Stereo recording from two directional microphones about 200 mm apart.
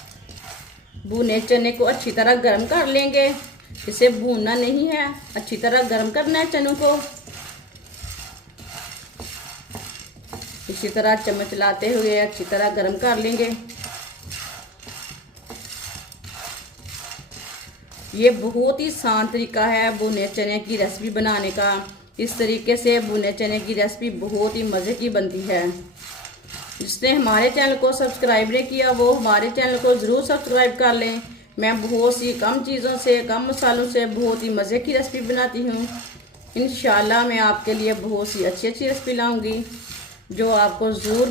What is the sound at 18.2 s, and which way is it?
A woman's voice, 55° left (ahead or behind).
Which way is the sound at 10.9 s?
55° left (ahead or behind).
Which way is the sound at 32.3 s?
50° left (ahead or behind).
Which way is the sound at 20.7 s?
50° left (ahead or behind).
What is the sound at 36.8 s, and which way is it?
A woman's voice, 55° left (ahead or behind).